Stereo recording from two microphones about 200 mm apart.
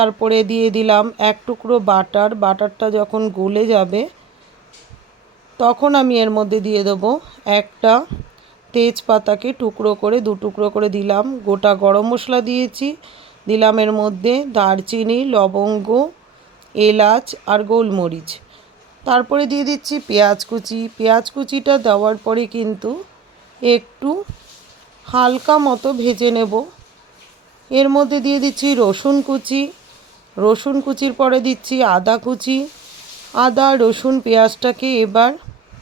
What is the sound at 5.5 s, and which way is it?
Speech, 25° right (ahead or behind).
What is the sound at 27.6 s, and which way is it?
Speech, 25° right (ahead or behind).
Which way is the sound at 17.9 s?
30° right (ahead or behind).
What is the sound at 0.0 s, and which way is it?
Speech, 30° right (ahead or behind).